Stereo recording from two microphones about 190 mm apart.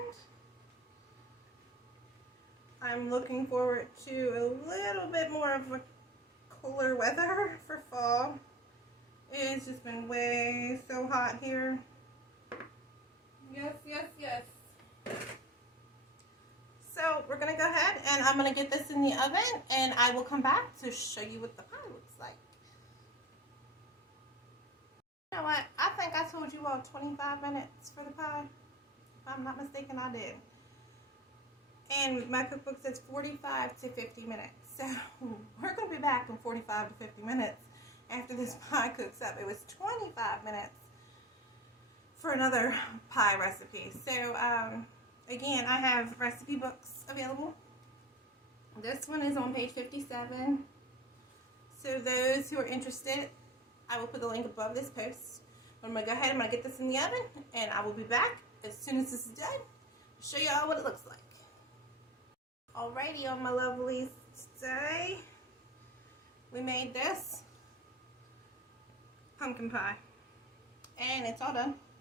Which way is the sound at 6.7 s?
15° left (ahead or behind).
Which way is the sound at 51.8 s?
15° left (ahead or behind).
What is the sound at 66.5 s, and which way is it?
A woman's voice, 15° left (ahead or behind).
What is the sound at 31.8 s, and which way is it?
A woman's voice, 15° left (ahead or behind).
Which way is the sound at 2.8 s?
15° left (ahead or behind).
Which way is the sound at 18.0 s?
15° left (ahead or behind).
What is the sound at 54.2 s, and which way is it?
A woman's voice, 15° left (ahead or behind).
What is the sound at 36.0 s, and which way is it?
A woman's voice, 15° left (ahead or behind).